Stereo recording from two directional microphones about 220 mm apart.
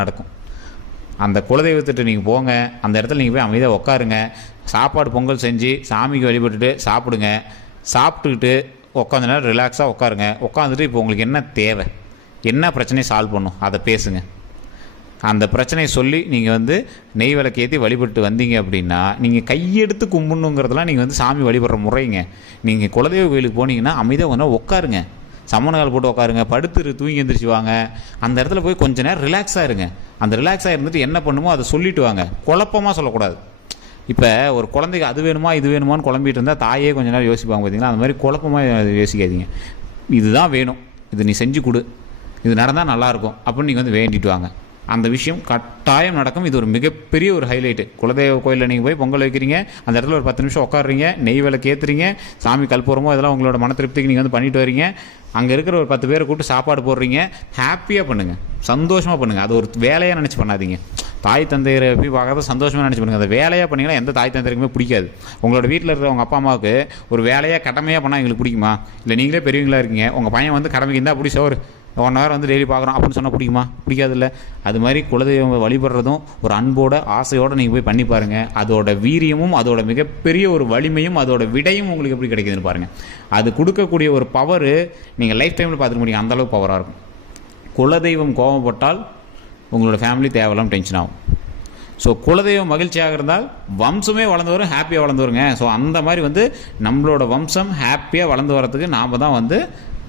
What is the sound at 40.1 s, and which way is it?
A man's voice, 45° left (ahead or behind).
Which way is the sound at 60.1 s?
50° left (ahead or behind).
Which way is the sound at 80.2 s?
45° left (ahead or behind).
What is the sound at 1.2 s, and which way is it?
Speech, 50° left (ahead or behind).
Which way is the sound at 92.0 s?
50° left (ahead or behind).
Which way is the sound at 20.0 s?
55° left (ahead or behind).